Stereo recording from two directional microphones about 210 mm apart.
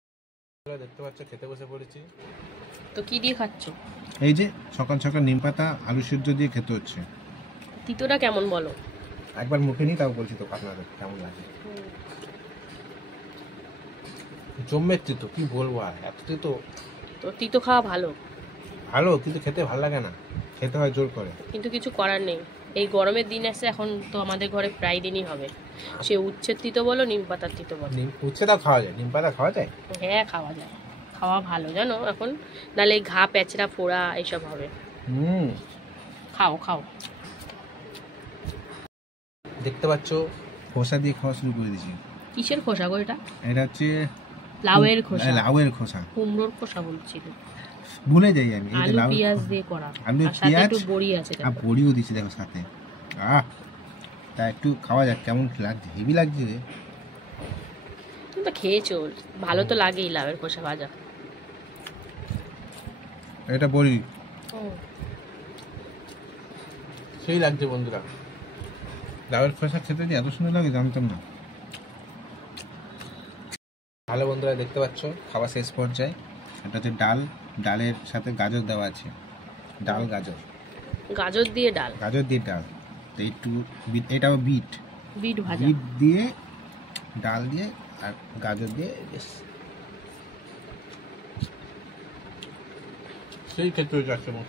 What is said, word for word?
দেখতে পাচ্ছ খেতে বসে পড়েছি। তো কি দিয়ে খাচ্ছ? এই যে সকাল সকাল নিম পাতা আলু সিদ্ধ দিয়ে খেতে হচ্ছে। তিতোটা কেমন বলো? একবার মুখে নি তাও বলছি তো আপনাদের কেমন লাগে। জম্মের তিতো, কি বলবো আর, এত তিতো। তো তিতো খাওয়া ভালো ভালো কিন্তু খেতে ভালো লাগে না, খেতে হয় জোর করে। কিন্তু কিছু করার নেই, এই গরমের দিন আসছে, এখন তো আমাদের ঘরে প্রায় দিনই হবে। সে উচ্ছের তিতো বলো নিম পাতার তিতো বলো। উচ্ছেটা খাওয়া যায়, নিম পাতা খাওয়া যায়? হ্যাঁ খাওয়া যায়, খাওয়া ভালো জানো এখন, নাহলে ঘা প্যাচড়া ফোড়া এইসব হবে। হুম খাও খাও। দেখতে পাচ্ছ খোসা দিয়ে খাওয়া শুরু করে দিয়েছি। কিসের খোসা গো এটা? এটা হচ্ছে লাউয়ের খোসা। লাউয়ের খোসা, কুমড়োর খোসা বলছিল, ভুলে যাই আমি। এটা লাউ পেঁয়াজ দিয়ে করা, আমি পেঁয়াজ একটু বড়ি আছে, আর বড়িও দিয়েছি দেখো সাথে। আহ তা একটু খাওয়া যাক কেমন লাগছে, হেভি লাগছে রে। তুমি তো খেয়েছো, ভালো তো লাগেই লাউয়ের খোসা ভাজা। এটা বড়ি সেই লাগছে বন্ধুরা। লাউয়ের খোসা খেতে যে এত সুন্দর লাগে জানতাম না। ভালো বন্ধুরা দেখতে পাচ্ছ খাওয়া শেষ পর্যায়ে। এটা হচ্ছে ডাল, ডালের সাথে গাজর দেওয়া আছে, ডাল গাজর, গাজর দিয়ে ডাল, গাজর দিয়ে ডাল। তো একটু এটাও বিট বিট ভাজা, বিট দিয়ে ডাল দিয়ে আর গাজর দিয়ে বেশ সেই খেতে যাচ্ছে।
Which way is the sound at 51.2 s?
55° left (ahead or behind).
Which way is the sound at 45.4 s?
60° left (ahead or behind).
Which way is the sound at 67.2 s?
20° left (ahead or behind).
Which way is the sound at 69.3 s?
55° left (ahead or behind).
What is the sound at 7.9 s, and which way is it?
Speech, centre (ahead or behind).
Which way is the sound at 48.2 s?
55° left (ahead or behind).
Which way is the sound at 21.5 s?
Centre (ahead or behind).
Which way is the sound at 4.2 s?
60° left (ahead or behind).